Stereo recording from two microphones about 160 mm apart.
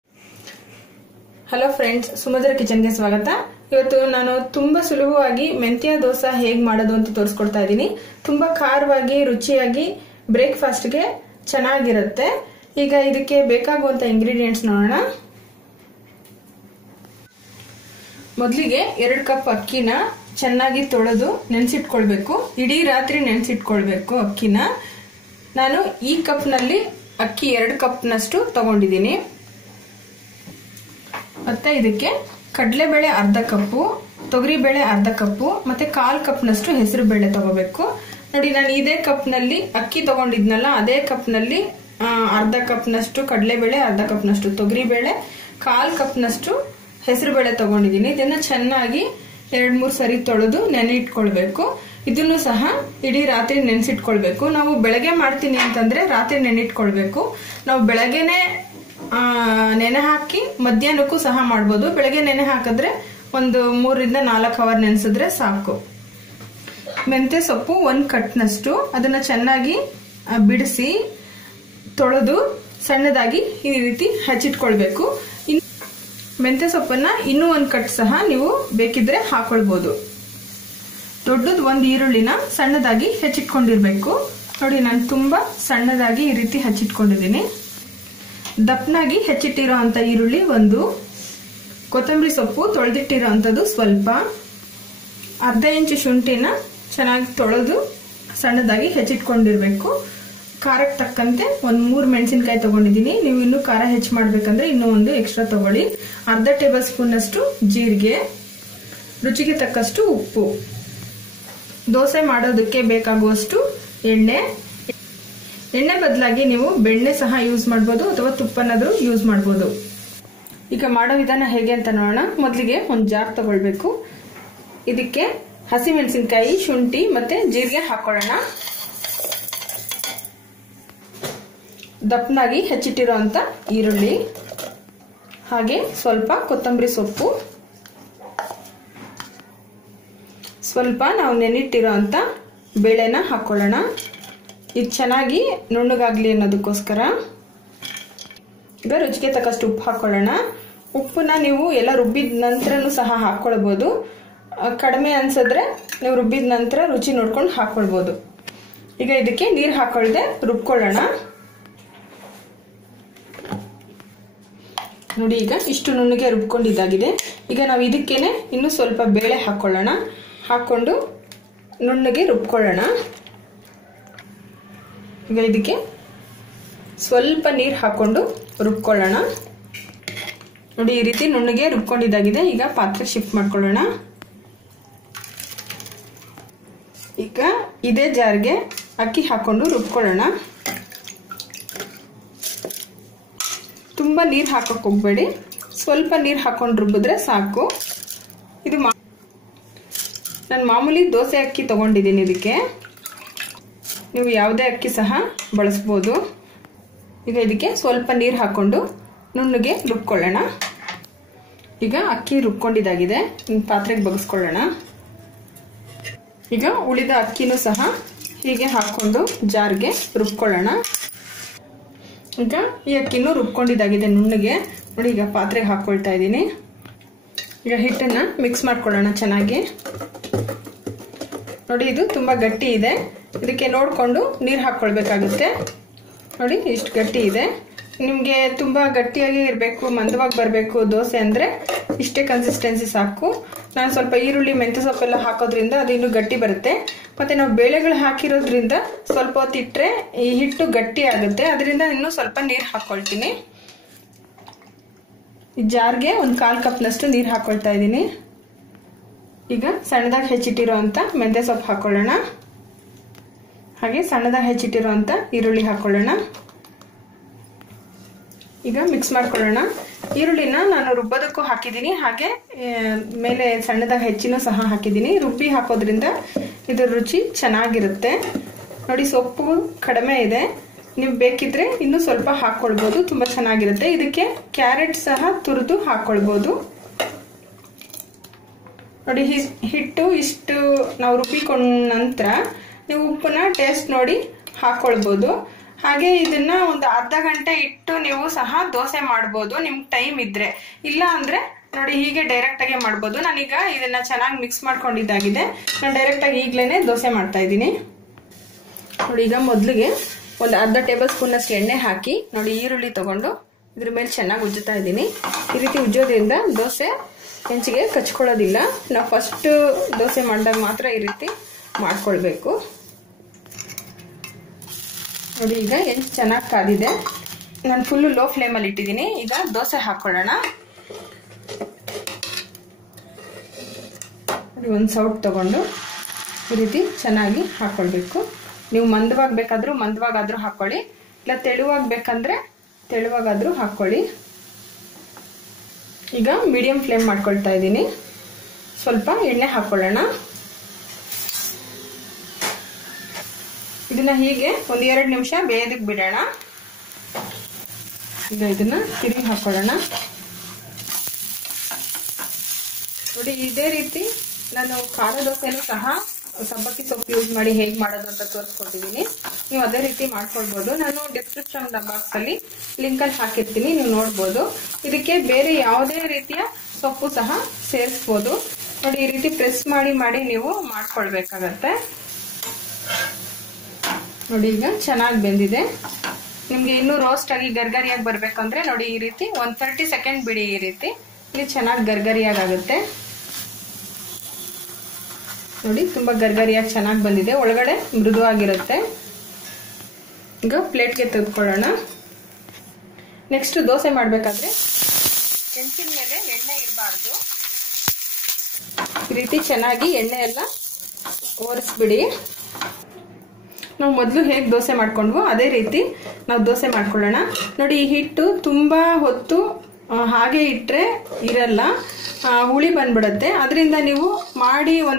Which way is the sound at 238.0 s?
50° left (ahead or behind).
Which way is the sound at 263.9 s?
45° left (ahead or behind).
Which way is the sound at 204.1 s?
50° left (ahead or behind).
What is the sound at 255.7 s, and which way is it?
Speech, 45° left (ahead or behind).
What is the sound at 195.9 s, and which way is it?
Speech, 45° left (ahead or behind).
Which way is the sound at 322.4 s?
50° left (ahead or behind).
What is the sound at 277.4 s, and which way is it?
A woman's voice, 50° left (ahead or behind).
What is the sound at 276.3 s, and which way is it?
Speech, 20° right (ahead or behind).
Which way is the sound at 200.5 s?
50° left (ahead or behind).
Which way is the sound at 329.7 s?
10° left (ahead or behind).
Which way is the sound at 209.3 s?
40° left (ahead or behind).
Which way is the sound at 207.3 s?
35° left (ahead or behind).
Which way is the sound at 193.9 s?
45° left (ahead or behind).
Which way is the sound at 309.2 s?
45° left (ahead or behind).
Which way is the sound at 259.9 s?
45° left (ahead or behind).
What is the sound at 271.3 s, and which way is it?
A woman's voice, 40° left (ahead or behind).